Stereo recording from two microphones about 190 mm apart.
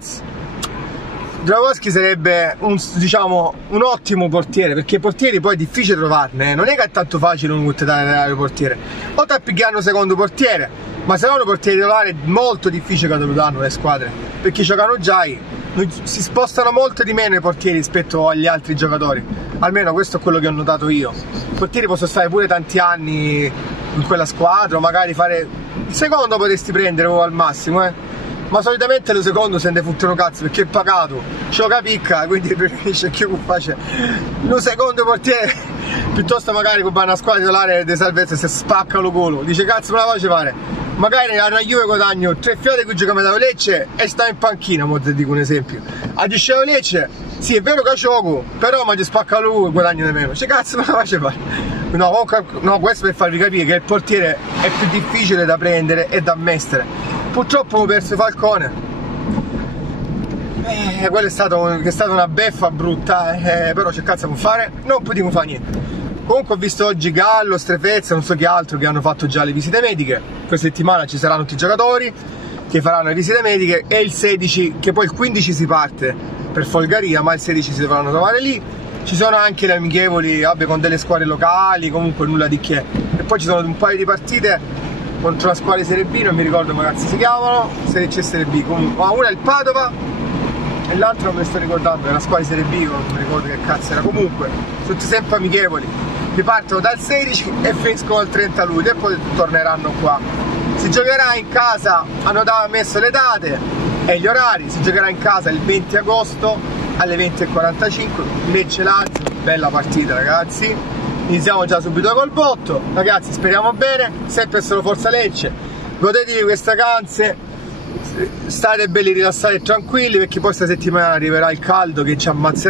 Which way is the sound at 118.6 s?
20° right (ahead or behind).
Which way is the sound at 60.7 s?
20° right (ahead or behind).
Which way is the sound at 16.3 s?
20° right (ahead or behind).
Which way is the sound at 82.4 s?
25° right (ahead or behind).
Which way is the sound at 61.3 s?
20° right (ahead or behind).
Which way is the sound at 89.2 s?
20° right (ahead or behind).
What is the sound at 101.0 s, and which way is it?
Speech, 20° right (ahead or behind).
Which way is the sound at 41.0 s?
25° right (ahead or behind).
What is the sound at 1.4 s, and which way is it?
A man's voice, 25° right (ahead or behind).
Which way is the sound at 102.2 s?
20° right (ahead or behind).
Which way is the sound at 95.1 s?
20° right (ahead or behind).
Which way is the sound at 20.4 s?
25° right (ahead or behind).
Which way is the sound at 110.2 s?
20° right (ahead or behind).